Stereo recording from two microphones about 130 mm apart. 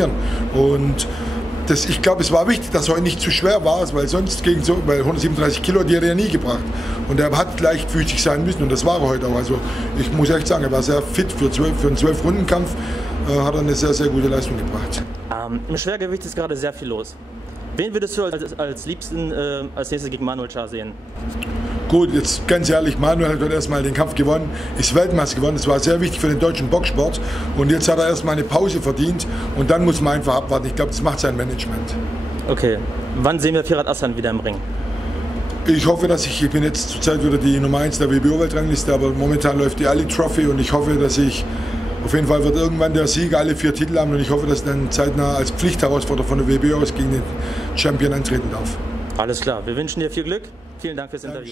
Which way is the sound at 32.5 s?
20° right (ahead or behind).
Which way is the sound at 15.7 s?
20° right (ahead or behind).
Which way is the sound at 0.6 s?
Centre (ahead or behind).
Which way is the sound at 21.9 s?
Centre (ahead or behind).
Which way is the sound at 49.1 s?
20° right (ahead or behind).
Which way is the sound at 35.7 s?
Centre (ahead or behind).